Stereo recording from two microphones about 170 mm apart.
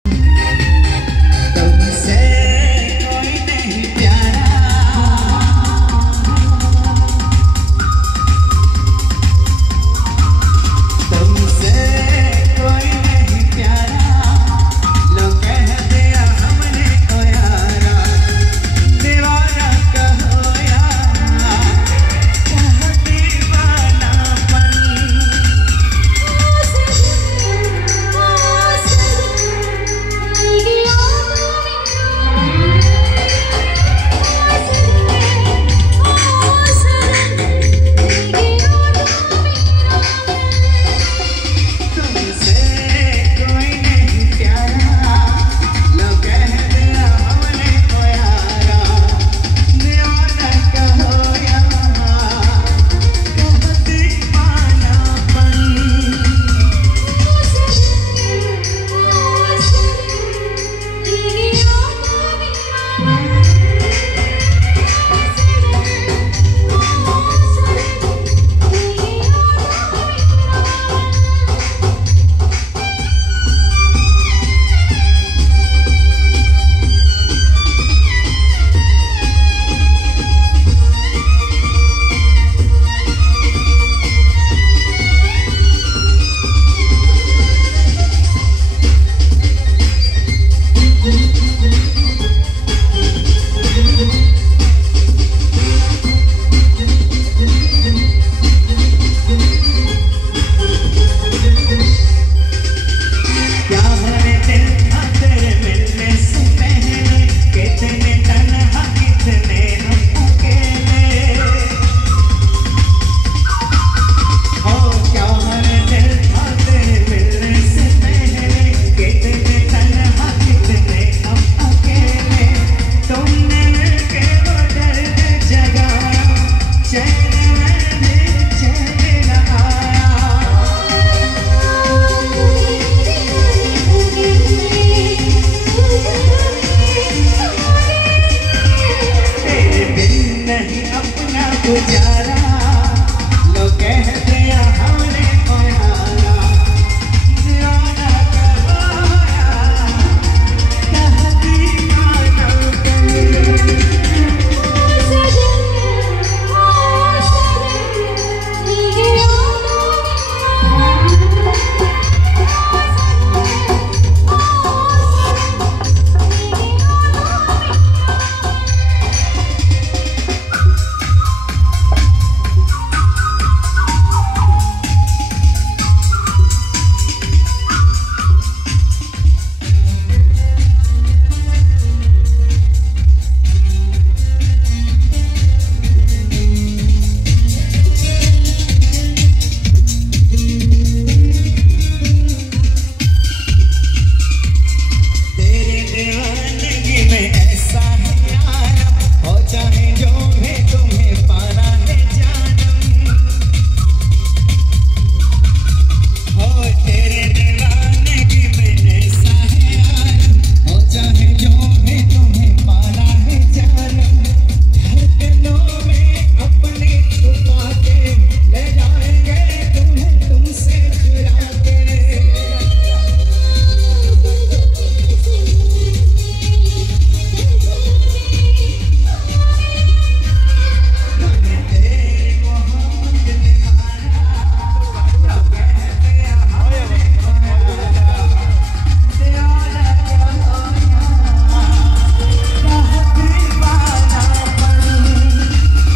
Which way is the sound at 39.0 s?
90° right.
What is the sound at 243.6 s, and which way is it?
Music, 20° left (ahead or behind).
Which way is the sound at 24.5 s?
90° right.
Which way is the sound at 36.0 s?
50° right (ahead or behind).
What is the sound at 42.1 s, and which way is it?
Music, 90° right.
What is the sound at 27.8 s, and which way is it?
Music, 90° right.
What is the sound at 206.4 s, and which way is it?
Music, 5° left (ahead or behind).